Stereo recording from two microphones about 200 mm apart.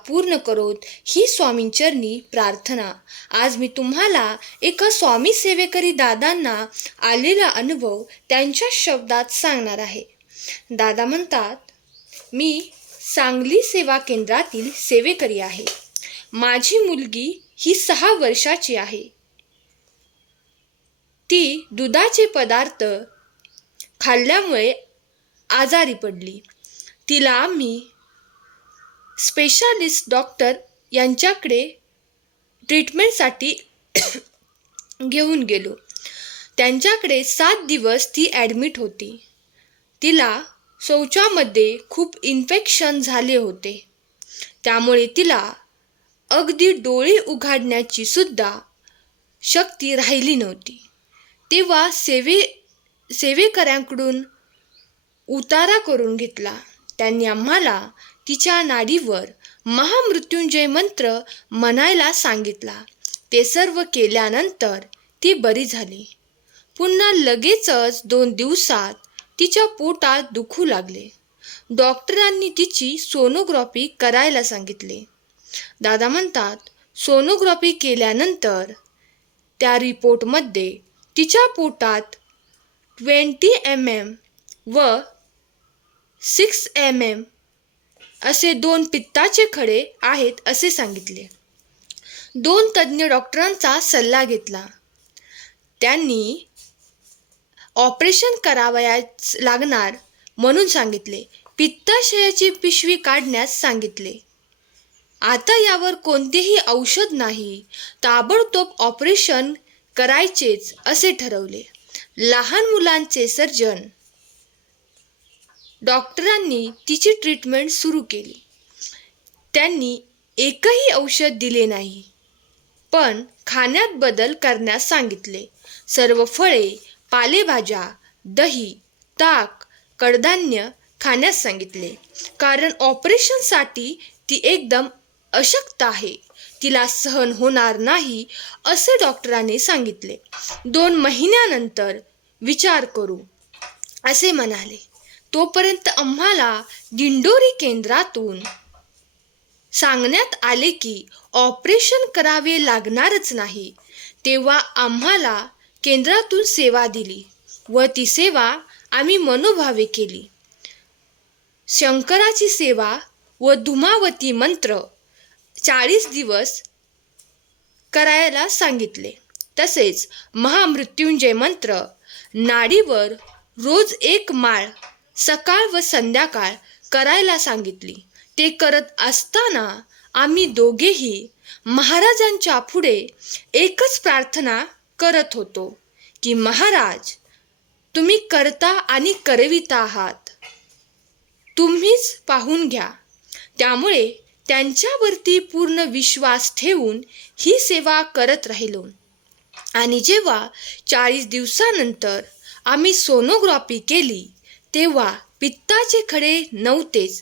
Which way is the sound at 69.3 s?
50° right (ahead or behind).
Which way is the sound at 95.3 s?
50° right (ahead or behind).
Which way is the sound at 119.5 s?
50° right (ahead or behind).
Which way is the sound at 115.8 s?
55° right (ahead or behind).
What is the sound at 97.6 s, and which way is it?
A woman's voice, 50° right (ahead or behind).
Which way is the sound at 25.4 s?
50° right (ahead or behind).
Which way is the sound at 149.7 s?
55° right (ahead or behind).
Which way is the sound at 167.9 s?
55° right (ahead or behind).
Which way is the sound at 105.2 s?
55° right (ahead or behind).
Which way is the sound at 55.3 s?
50° right (ahead or behind).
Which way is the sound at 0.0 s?
45° right (ahead or behind).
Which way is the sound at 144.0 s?
55° right (ahead or behind).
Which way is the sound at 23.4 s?
50° right (ahead or behind).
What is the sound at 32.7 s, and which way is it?
A woman's voice, 50° right (ahead or behind).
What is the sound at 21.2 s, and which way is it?
Speech, 50° right (ahead or behind).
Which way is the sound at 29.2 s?
50° right (ahead or behind).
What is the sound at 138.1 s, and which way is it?
A woman's voice, 55° right (ahead or behind).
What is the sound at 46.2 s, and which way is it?
A woman's voice, 50° right (ahead or behind).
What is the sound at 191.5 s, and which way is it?
A woman's voice, 55° right (ahead or behind).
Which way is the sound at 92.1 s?
50° right (ahead or behind).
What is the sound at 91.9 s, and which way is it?
Chewing, 45° right (ahead or behind).